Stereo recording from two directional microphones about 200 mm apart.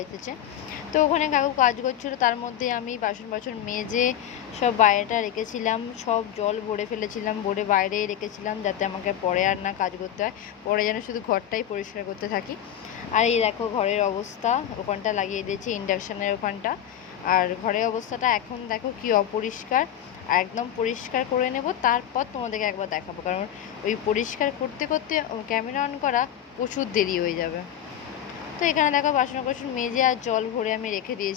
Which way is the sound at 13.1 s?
35° left (ahead or behind).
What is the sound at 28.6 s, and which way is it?
Speech, 40° left (ahead or behind).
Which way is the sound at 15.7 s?
40° left (ahead or behind).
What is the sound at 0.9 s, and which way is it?
A woman's voice, 35° left (ahead or behind).